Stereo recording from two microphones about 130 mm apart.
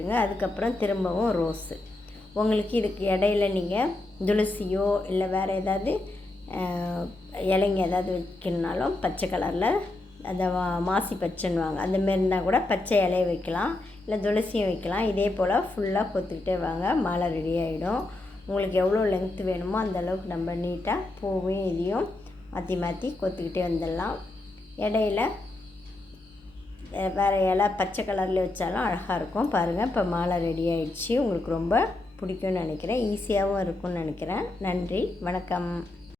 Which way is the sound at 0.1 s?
15° left (ahead or behind).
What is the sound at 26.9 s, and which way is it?
A woman's voice, 15° left (ahead or behind).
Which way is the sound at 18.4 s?
15° left (ahead or behind).